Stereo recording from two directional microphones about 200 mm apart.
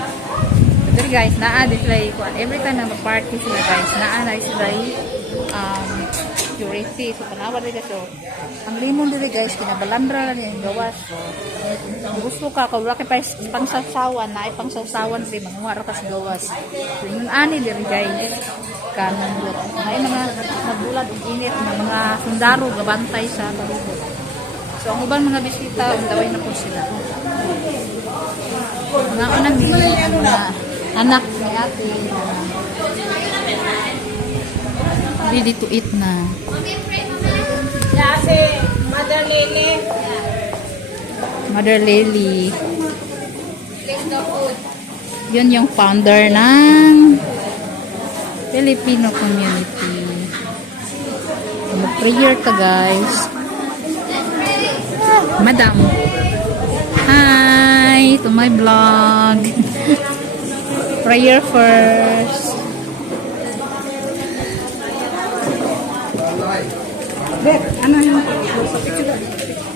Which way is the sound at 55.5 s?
60° right (ahead or behind).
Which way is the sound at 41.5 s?
50° left (ahead or behind).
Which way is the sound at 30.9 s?
20° left (ahead or behind).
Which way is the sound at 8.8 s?
15° right (ahead or behind).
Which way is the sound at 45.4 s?
50° left (ahead or behind).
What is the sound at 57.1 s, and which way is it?
Female singing, 50° right (ahead or behind).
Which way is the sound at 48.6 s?
50° left (ahead or behind).